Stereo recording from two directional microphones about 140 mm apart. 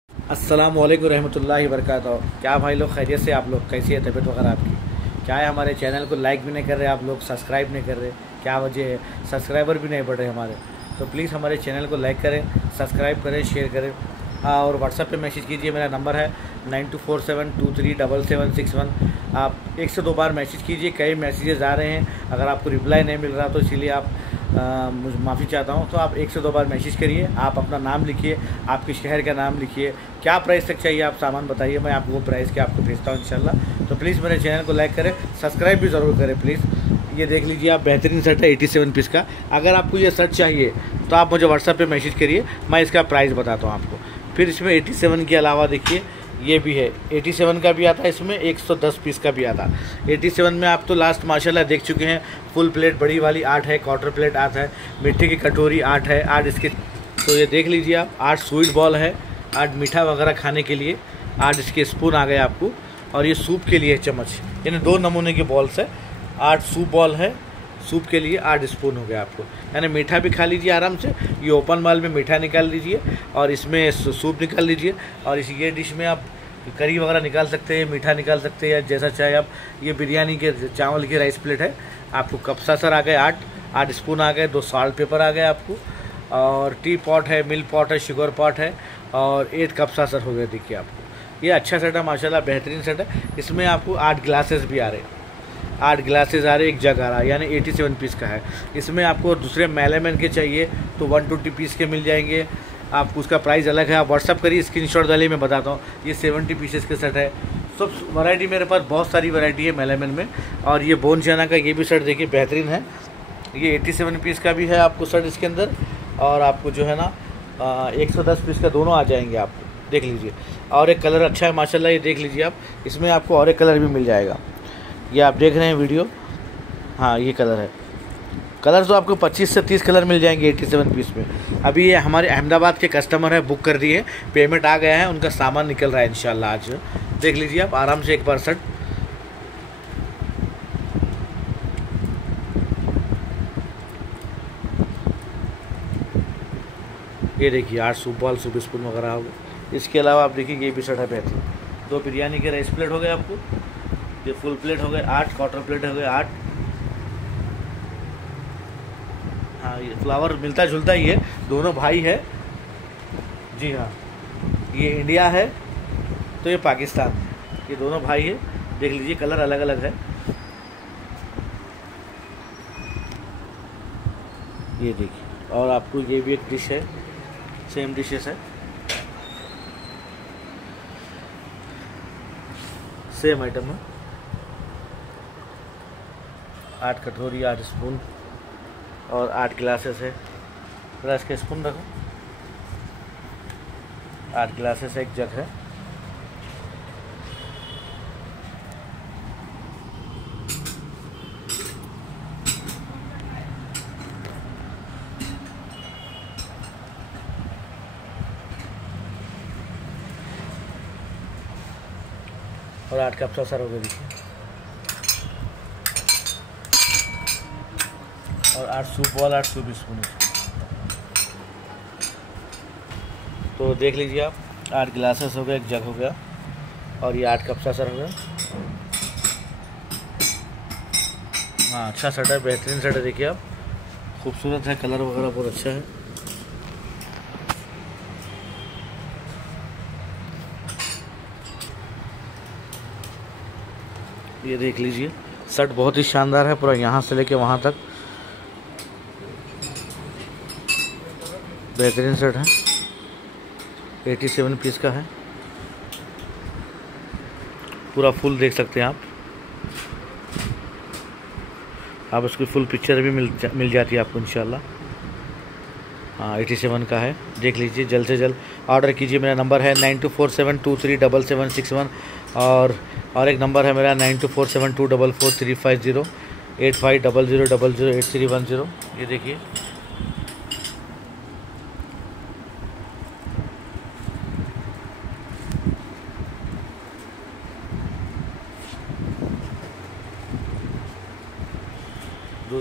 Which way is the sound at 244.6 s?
15° left (ahead or behind).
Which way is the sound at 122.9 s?
25° left (ahead or behind).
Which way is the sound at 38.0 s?
90° left.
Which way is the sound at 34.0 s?
5° right (ahead or behind).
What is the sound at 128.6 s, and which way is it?
Speech, 10° left (ahead or behind).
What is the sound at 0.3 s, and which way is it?
Speech, 90° right.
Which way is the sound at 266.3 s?
10° right (ahead or behind).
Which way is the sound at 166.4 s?
Centre (ahead or behind).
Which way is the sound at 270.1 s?
5° right (ahead or behind).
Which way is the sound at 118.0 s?
15° left (ahead or behind).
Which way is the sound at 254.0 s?
15° left (ahead or behind).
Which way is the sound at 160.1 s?
5° left (ahead or behind).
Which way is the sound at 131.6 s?
20° right (ahead or behind).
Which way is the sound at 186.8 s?
20° left (ahead or behind).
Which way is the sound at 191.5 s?
10° right (ahead or behind).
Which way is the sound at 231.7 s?
5° right (ahead or behind).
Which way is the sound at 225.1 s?
10° right (ahead or behind).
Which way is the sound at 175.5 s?
45° left (ahead or behind).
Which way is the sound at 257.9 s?
10° right (ahead or behind).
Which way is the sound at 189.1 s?
10° left (ahead or behind).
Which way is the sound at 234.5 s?
10° left (ahead or behind).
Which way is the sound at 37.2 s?
25° left (ahead or behind).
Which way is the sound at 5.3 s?
5° right (ahead or behind).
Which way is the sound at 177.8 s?
5° right (ahead or behind).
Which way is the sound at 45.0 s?
15° right (ahead or behind).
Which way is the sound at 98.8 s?
15° right (ahead or behind).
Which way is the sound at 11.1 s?
10° right (ahead or behind).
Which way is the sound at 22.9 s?
10° right (ahead or behind).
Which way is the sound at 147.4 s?
5° right (ahead or behind).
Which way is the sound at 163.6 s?
15° left (ahead or behind).